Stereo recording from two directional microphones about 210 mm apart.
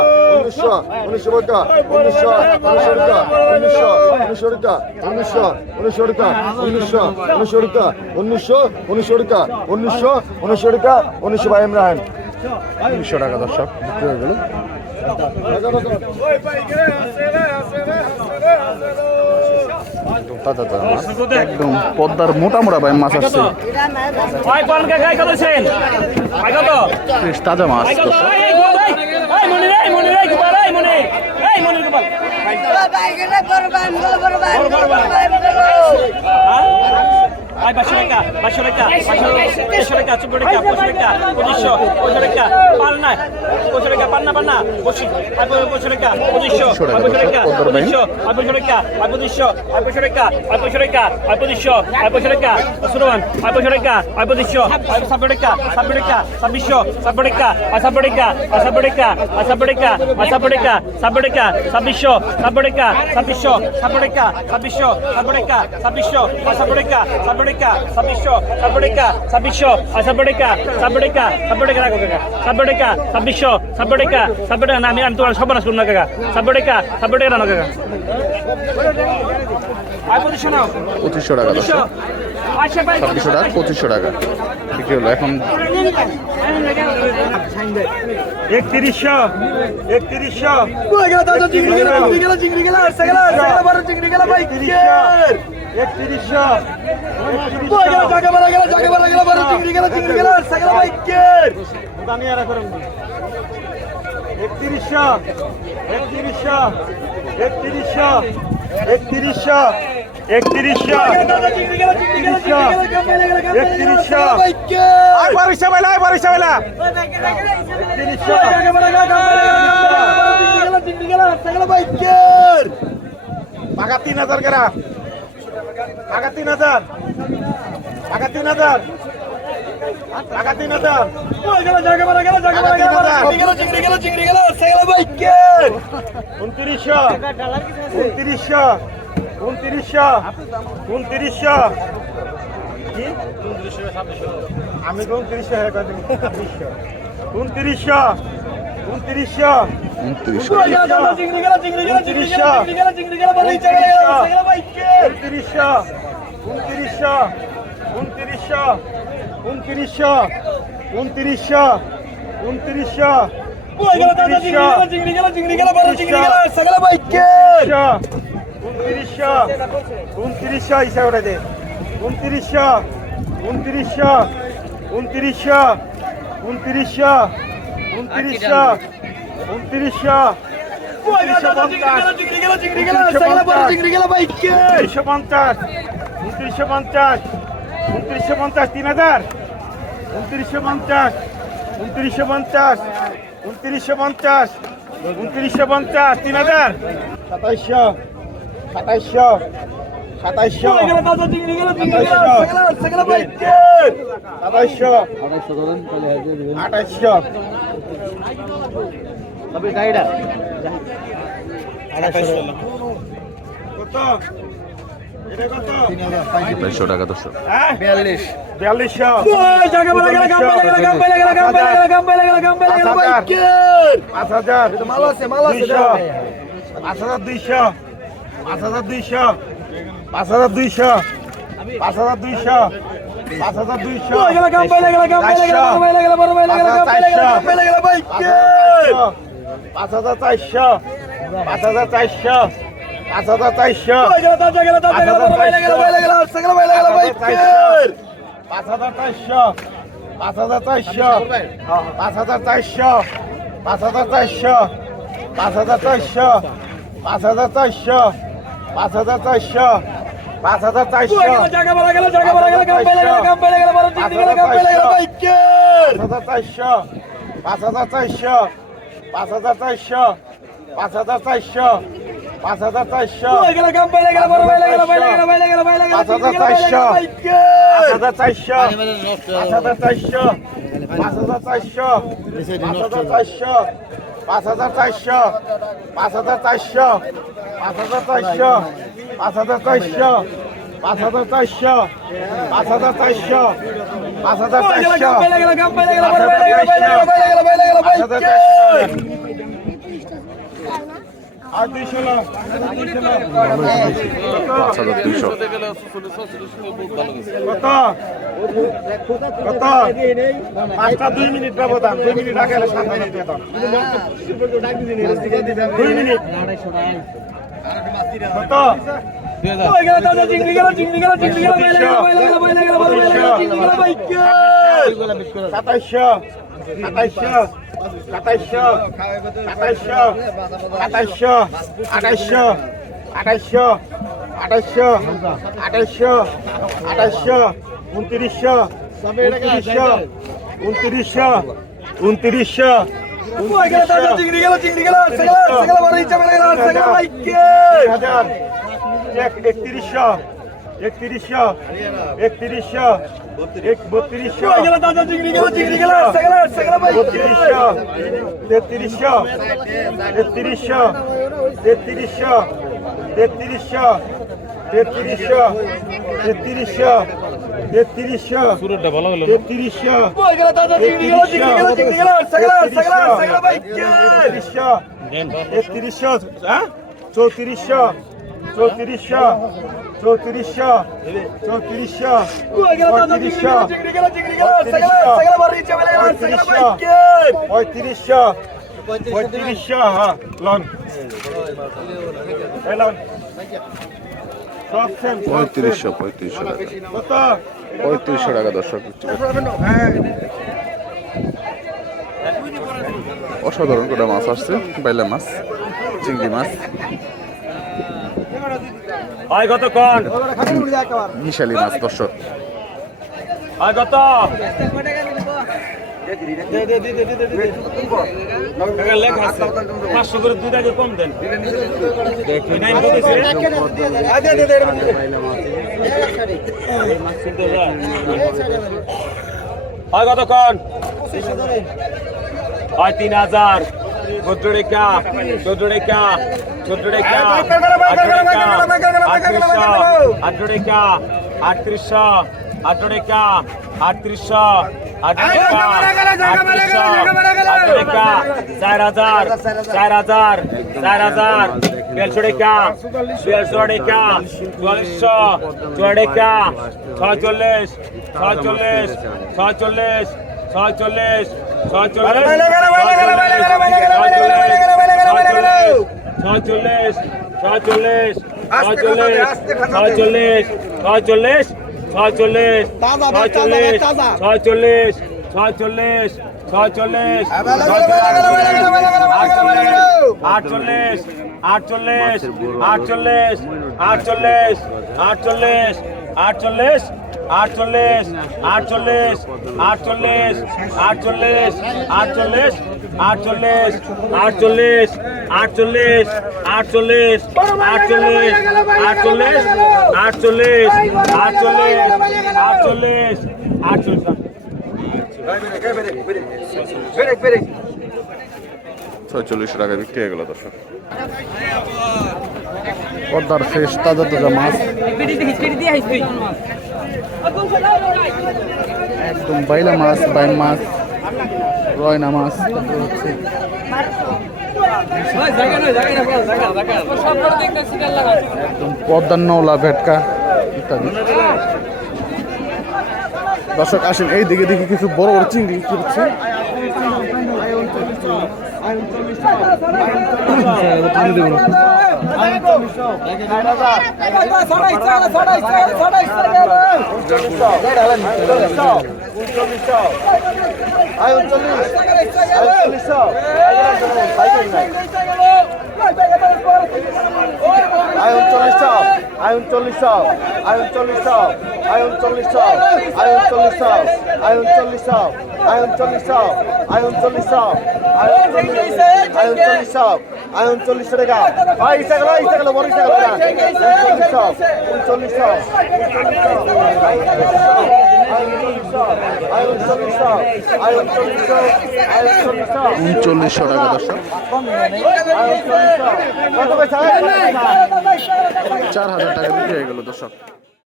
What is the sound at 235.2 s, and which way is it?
Speech, 15° right (ahead or behind).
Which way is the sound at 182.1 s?
25° left (ahead or behind).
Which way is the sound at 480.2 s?
20° right (ahead or behind).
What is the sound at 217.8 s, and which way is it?
Speech, 50° left (ahead or behind).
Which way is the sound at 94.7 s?
15° left (ahead or behind).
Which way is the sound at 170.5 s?
15° right (ahead or behind).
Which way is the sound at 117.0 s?
15° left (ahead or behind).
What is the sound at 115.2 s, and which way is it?
A man's voice, 20° right (ahead or behind).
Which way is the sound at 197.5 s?
20° right (ahead or behind).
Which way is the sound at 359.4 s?
45° right (ahead or behind).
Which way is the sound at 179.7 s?
10° right (ahead or behind).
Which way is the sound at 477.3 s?
15° left (ahead or behind).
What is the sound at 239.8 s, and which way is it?
A man's voice, 20° right (ahead or behind).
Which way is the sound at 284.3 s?
20° right (ahead or behind).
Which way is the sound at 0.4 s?
20° right (ahead or behind).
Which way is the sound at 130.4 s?
20° right (ahead or behind).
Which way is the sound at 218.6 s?
10° right (ahead or behind).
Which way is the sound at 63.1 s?
15° right (ahead or behind).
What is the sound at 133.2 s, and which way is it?
A man's voice, 25° left (ahead or behind).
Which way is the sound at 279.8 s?
5° right (ahead or behind).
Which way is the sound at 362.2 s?
15° right (ahead or behind).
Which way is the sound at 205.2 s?
30° right (ahead or behind).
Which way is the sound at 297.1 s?
20° left (ahead or behind).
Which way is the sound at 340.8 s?
15° right (ahead or behind).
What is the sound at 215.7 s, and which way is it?
Speech, 40° left (ahead or behind).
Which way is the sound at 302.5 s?
55° left (ahead or behind).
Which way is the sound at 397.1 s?
40° right (ahead or behind).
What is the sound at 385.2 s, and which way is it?
A man's voice, 10° left (ahead or behind).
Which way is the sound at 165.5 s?
35° left (ahead or behind).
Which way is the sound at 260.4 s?
20° right (ahead or behind).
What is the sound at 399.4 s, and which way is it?
Speech, 5° right (ahead or behind).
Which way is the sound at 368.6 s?
35° left (ahead or behind).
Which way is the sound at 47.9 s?
30° right (ahead or behind).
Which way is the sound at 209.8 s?
55° left (ahead or behind).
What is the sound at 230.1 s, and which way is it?
Speech, 15° right (ahead or behind).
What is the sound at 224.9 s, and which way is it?
Speech, 25° left (ahead or behind).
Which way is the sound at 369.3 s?
30° right (ahead or behind).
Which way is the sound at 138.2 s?
20° right (ahead or behind).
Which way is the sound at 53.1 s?
5° right (ahead or behind).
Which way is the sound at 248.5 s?
25° right (ahead or behind).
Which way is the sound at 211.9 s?
35° left (ahead or behind).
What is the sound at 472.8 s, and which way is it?
A man's voice, 35° left (ahead or behind).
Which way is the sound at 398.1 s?
30° right (ahead or behind).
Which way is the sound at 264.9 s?
20° left (ahead or behind).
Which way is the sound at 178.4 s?
55° left (ahead or behind).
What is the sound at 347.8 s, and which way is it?
A man's voice, 10° right (ahead or behind).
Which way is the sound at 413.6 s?
25° right (ahead or behind).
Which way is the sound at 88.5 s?
10° right (ahead or behind).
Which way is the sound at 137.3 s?
10° left (ahead or behind).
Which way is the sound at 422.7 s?
40° left (ahead or behind).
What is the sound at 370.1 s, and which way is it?
A man's voice, 25° left (ahead or behind).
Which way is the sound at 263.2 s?
20° left (ahead or behind).